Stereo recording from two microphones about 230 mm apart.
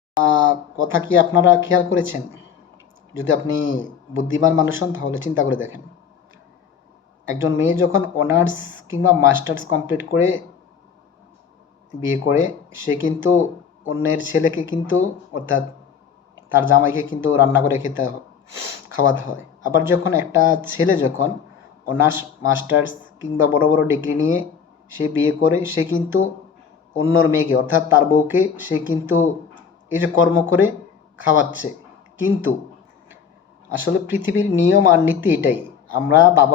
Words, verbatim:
কথা কি আপনারা খেয়াল করেছেন? যদি আপনি বুদ্ধিমান মানুষ হন তাহলে চিন্তা করে দেখেন, একজন মেয়ে যখন অনার্স কিংবা মাস্টার্স কমপ্লিট করে বিয়ে করে, সে কিন্তু অন্যের ছেলেকে কিন্তু অর্থাৎ তার জামাইকে কিন্তু রান্না করে খেতে খাওয়াতে হয়। আবার যখন একটা ছেলে যখন অনার্স মাস্টার্স কিংবা বড় বড় ডিগ্রি নিয়ে সে বিয়ে করে, সে কিন্তু অন্যর মেয়েকে অর্থাৎ তার বউকে সে কিন্তু এই যে কর্ম করে খাওয়াচ্ছে। কিন্তু আসলে পৃথিবীর নিয়ম আর নীতি এটাই, আমরা বাবা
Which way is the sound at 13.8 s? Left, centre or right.
Left.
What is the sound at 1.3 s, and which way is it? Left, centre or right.
Speech, left.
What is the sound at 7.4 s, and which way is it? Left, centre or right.
Speech, left.